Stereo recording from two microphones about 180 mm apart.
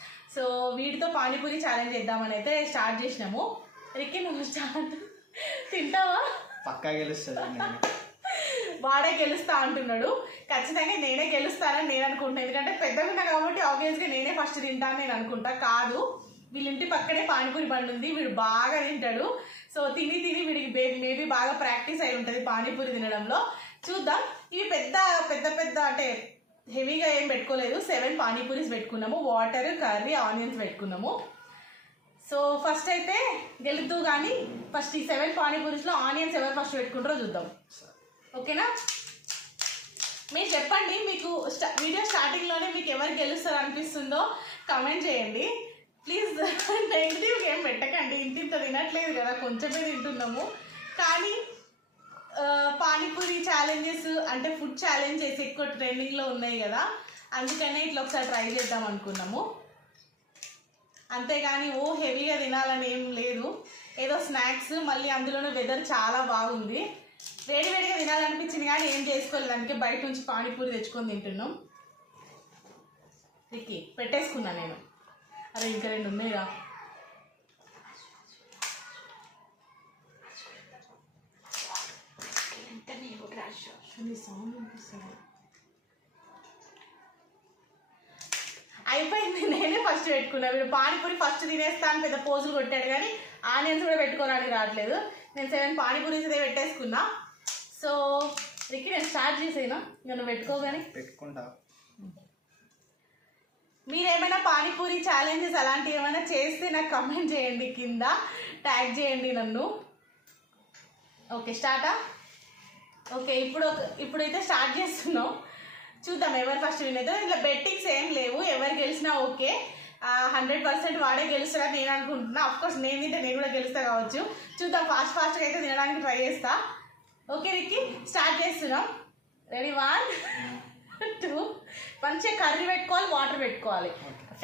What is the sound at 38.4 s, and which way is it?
A woman's voice, 15° left (ahead or behind).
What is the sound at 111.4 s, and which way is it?
A woman's voice, 15° left (ahead or behind).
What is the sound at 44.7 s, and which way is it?
Speech, 20° left (ahead or behind).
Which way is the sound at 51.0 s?
20° left (ahead or behind).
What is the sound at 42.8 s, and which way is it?
A woman's voice, 20° left (ahead or behind).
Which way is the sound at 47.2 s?
20° left (ahead or behind).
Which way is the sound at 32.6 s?
15° left (ahead or behind).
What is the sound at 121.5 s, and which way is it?
A woman's voice, 15° left (ahead or behind).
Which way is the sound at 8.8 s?
15° left (ahead or behind).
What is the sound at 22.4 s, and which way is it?
A woman's voice, 15° left (ahead or behind).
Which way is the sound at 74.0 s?
15° left (ahead or behind).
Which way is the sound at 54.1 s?
20° left (ahead or behind).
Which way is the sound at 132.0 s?
15° left (ahead or behind).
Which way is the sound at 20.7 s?
15° left (ahead or behind).